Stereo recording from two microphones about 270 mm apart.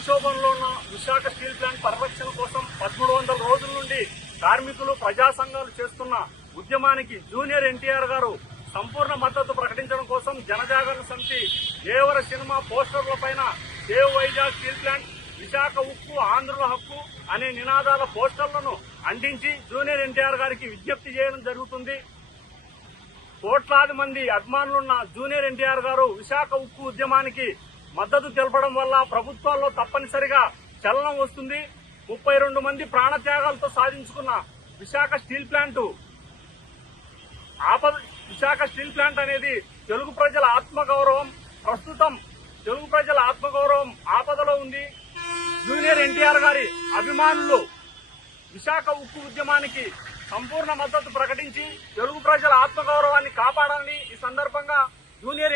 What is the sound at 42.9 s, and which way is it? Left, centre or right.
A man's voice, centre.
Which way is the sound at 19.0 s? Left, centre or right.
Centre.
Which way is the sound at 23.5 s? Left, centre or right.
Centre.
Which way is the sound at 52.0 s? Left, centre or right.
Centre.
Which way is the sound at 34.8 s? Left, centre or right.
Centre.